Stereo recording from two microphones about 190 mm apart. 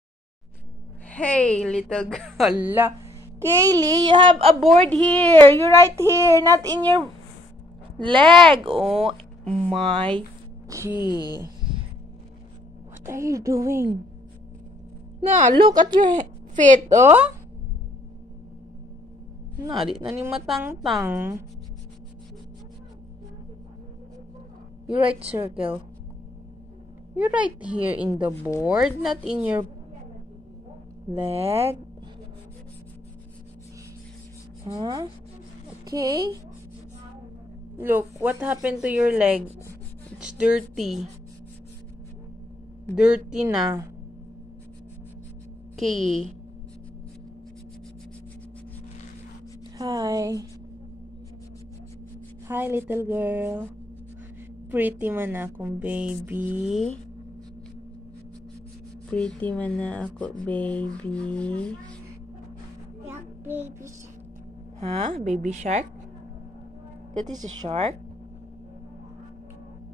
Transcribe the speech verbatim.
Hey, little girl. Kaylee, you have a board here. You're right here, not in your leg. Oh my gee. What are you doing? Nah, look at your feet, oh. Nah, di na ni matang-tang. You right circle. You're right here in the board, not in your leg. Huh? Okay. Look, what happened to your leg? It's dirty. Dirty na. Okay. Hi. Hi, little girl. Pretty man akong baby. Pretty man na ako, baby. Yeah, baby shark. Huh? Baby shark? That is a shark?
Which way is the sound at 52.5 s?
10° right (ahead or behind).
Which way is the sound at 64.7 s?
35° right (ahead or behind).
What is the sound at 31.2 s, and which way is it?
Speech, 30° right (ahead or behind).